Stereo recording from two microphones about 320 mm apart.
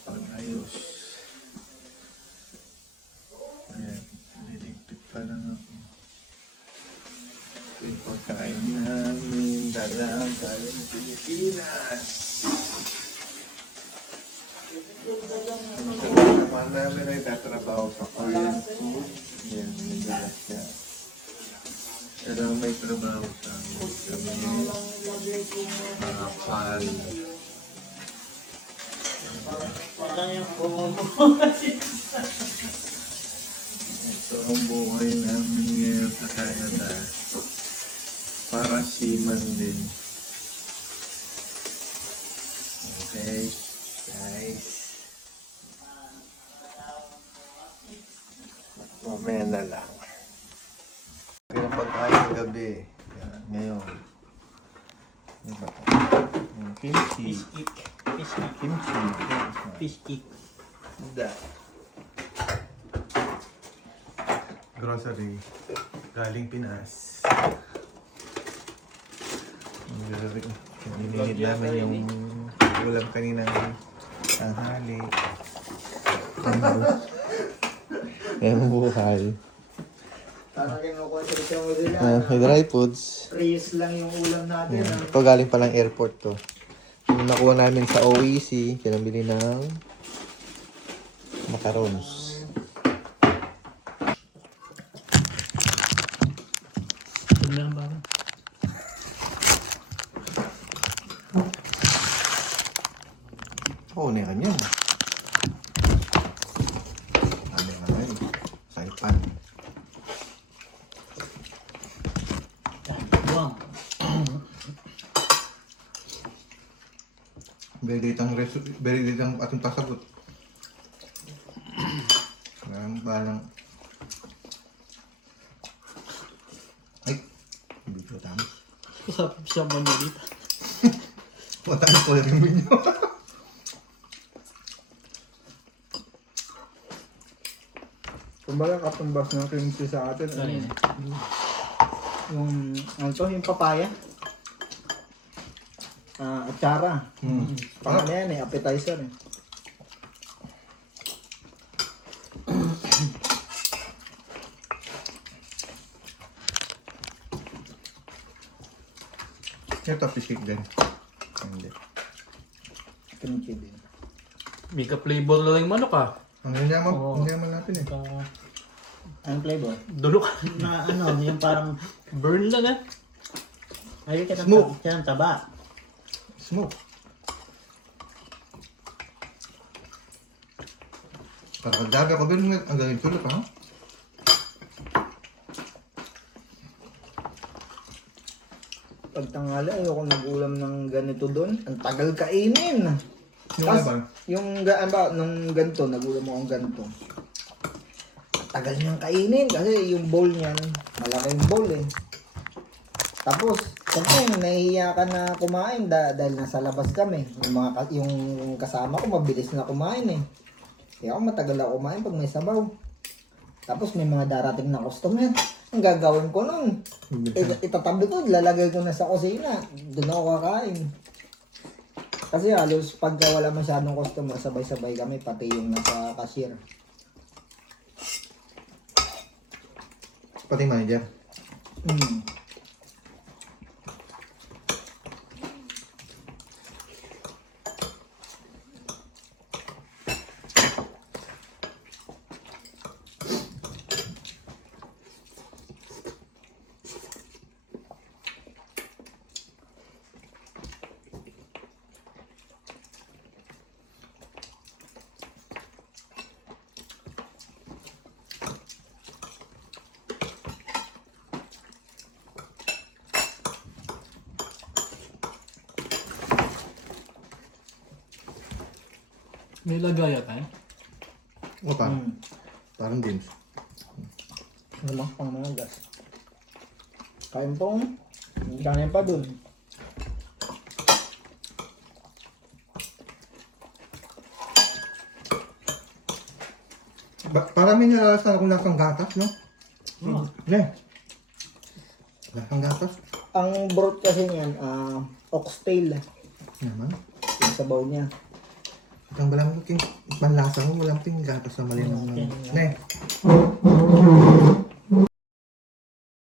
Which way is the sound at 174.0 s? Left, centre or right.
Centre.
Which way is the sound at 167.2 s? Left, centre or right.
Right.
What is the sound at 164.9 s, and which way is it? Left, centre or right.
Speech, centre.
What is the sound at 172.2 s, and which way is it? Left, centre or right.
Speech, centre.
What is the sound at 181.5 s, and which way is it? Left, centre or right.
Cutlery, right.